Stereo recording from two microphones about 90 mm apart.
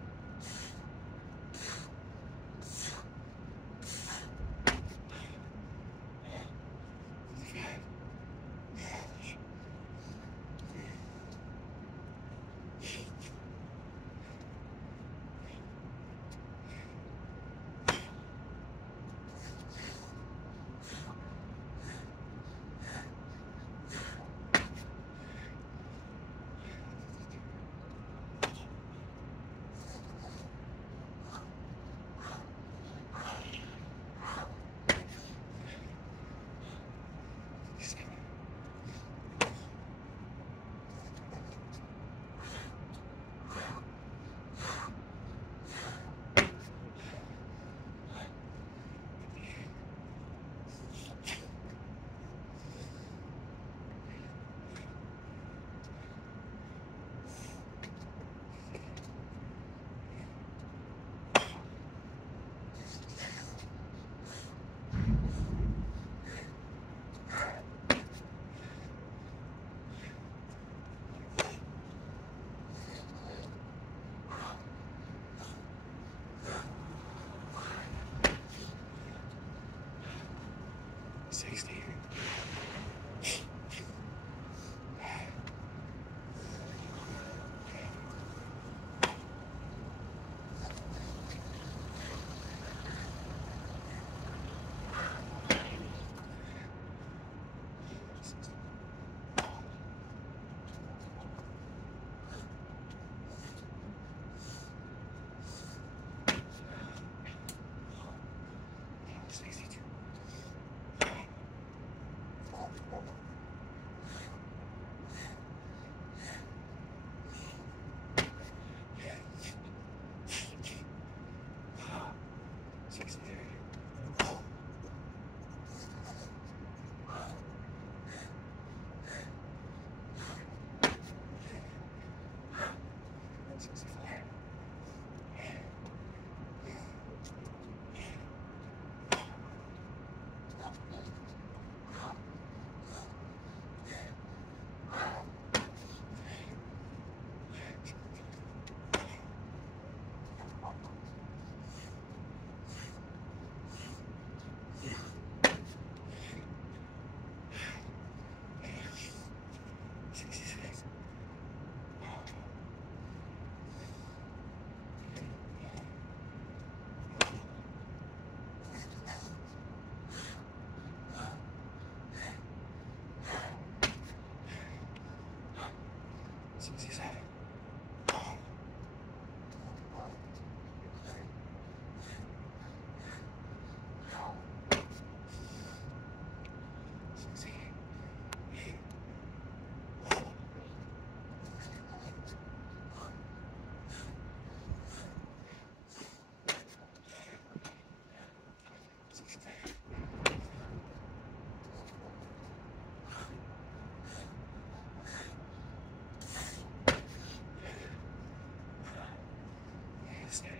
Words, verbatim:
sixty.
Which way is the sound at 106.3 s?
45° left (ahead or behind).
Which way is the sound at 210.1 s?
5° right (ahead or behind).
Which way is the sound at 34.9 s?
45° left (ahead or behind).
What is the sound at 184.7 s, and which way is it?
Finger snapping, 50° left (ahead or behind).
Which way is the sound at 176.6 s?
5° right (ahead or behind).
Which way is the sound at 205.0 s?
90° left.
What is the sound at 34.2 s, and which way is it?
Gasp, 25° left (ahead or behind).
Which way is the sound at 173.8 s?
45° left (ahead or behind).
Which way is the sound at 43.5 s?
25° left (ahead or behind).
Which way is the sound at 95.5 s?
45° left (ahead or behind).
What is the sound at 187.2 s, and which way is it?
Vehicle, 5° right (ahead or behind).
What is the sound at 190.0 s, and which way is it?
Arrow, centre (ahead or behind).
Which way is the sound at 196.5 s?
50° left (ahead or behind).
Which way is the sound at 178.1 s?
Centre (ahead or behind).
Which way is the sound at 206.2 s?
30° left (ahead or behind).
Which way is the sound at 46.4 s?
45° left (ahead or behind).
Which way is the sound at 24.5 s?
50° left (ahead or behind).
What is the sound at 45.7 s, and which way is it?
Snort, 25° left (ahead or behind).